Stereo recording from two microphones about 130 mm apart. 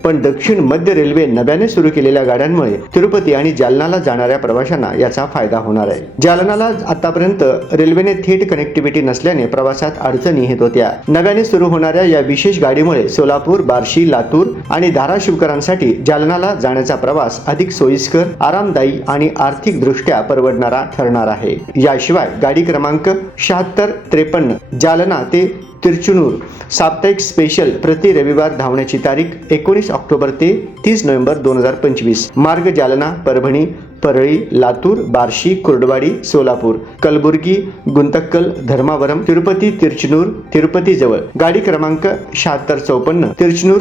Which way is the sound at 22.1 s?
25° left (ahead or behind).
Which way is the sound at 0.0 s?
20° left (ahead or behind).